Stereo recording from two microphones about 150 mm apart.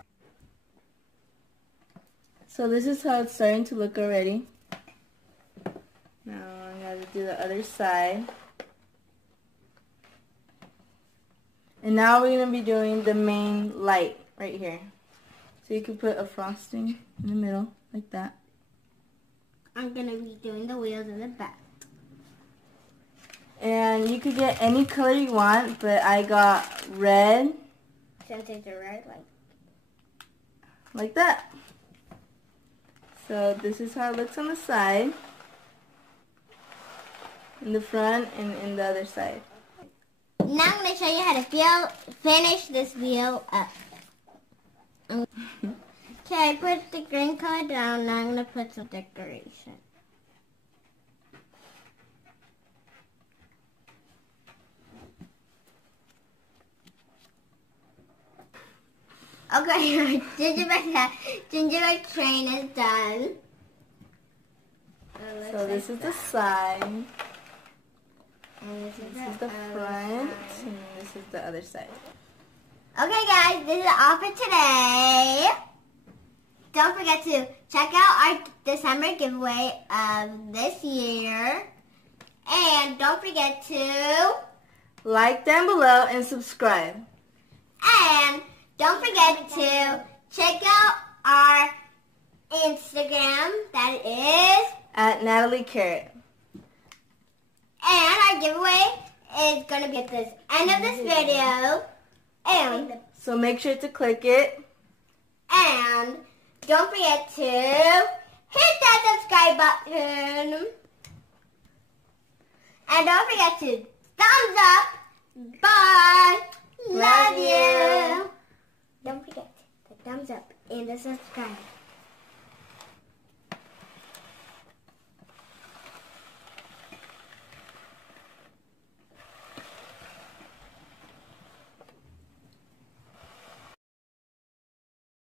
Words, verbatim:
So this is how it's starting to look already. Now I'm going to do the other side. And now we're going to be doing the main light right here. So you can put a frosting in the middle like that. I'm going to be doing the wheels in the back. And you could get any color you want, but I got red. Since it's a red, like like that. So this is how it looks on the side, in the front, and in the other side. Now I'm going to show you how to feel, finish this wheel up. Okay, I put the green color down. Now I'm going to put some decoration. Okay, our gingerbread, gingerbread train is done. So, so this like is that. the side, and this is, this is the front, side. and this is the other side. Okay guys, this is all for today. Don't forget to check out our December giveaway of this year. And don't forget to like down below and subscribe. And don't forget to check out our Instagram, that is at Natalie Carrot. And our giveaway is going to be at the end of this video. And so make sure to click it. And don't forget to hit that subscribe button. And don't forget to thumbs up. Bye. Love you. Don't forget the thumbs up and the subscribe.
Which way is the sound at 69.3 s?
Centre (ahead or behind).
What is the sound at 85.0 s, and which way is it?
Speech, centre (ahead or behind).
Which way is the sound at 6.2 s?
5° right (ahead or behind).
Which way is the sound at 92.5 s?
15° left (ahead or behind).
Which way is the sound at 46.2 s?
25° left (ahead or behind).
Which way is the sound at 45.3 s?
25° right (ahead or behind).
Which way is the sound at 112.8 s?
15° left (ahead or behind).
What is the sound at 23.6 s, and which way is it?
Speech, 5° right (ahead or behind).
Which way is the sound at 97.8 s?
10° left (ahead or behind).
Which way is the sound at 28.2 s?
10° left (ahead or behind).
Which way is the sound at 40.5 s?
20° left (ahead or behind).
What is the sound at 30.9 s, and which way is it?
Speech, 10° right (ahead or behind).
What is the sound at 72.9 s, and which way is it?
A woman's voice, 15° left (ahead or behind).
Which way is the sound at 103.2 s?
5° right (ahead or behind).